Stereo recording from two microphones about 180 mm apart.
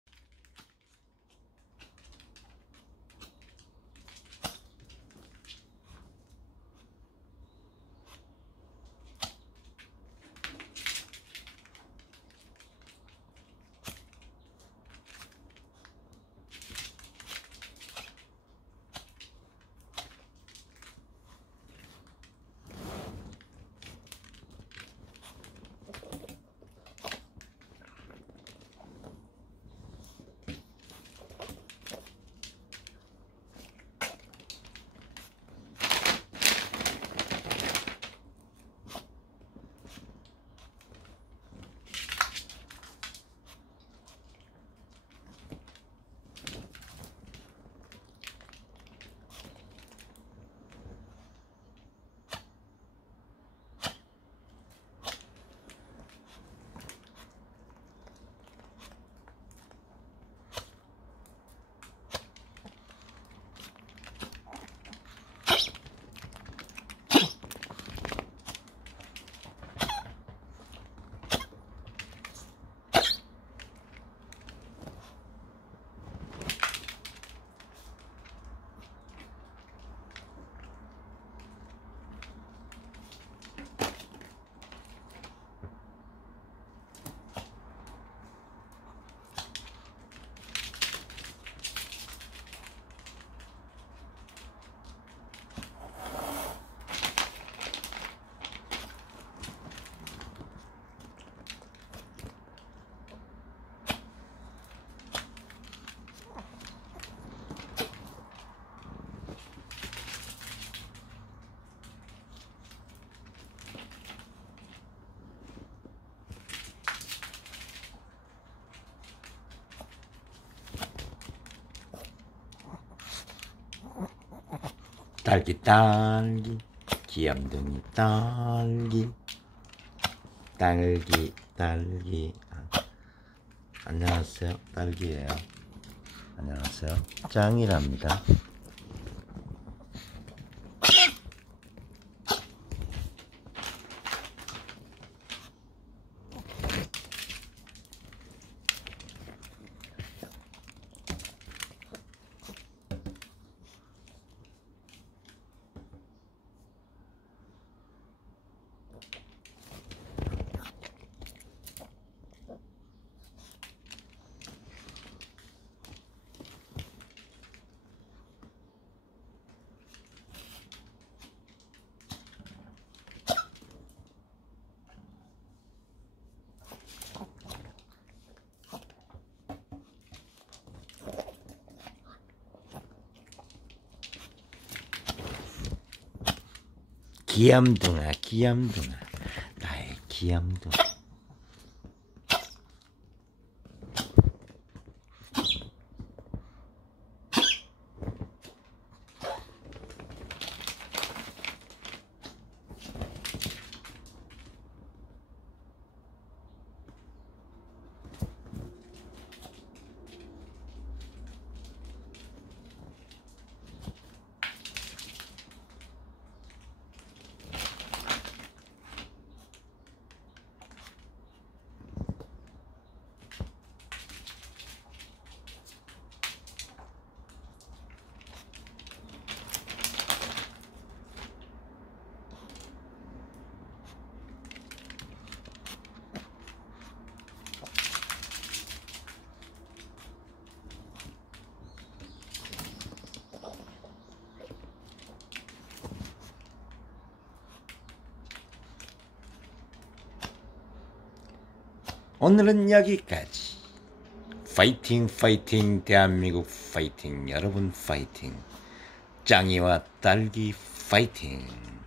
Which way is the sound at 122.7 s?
15° left (ahead or behind).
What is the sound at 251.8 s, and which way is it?
Speech, centre (ahead or behind).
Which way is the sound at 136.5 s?
5° left (ahead or behind).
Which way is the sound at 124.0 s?
5° left (ahead or behind).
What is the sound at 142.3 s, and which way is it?
Dog, 25° left (ahead or behind).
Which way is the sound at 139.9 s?
55° left (ahead or behind).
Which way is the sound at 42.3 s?
Centre (ahead or behind).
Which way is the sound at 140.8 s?
10° left (ahead or behind).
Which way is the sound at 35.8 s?
55° right (ahead or behind).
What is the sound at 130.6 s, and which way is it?
Speech, centre (ahead or behind).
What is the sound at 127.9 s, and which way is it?
Mantra, centre (ahead or behind).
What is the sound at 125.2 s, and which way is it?
Speech, centre (ahead or behind).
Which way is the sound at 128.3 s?
5° left (ahead or behind).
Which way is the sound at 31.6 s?
10° left (ahead or behind).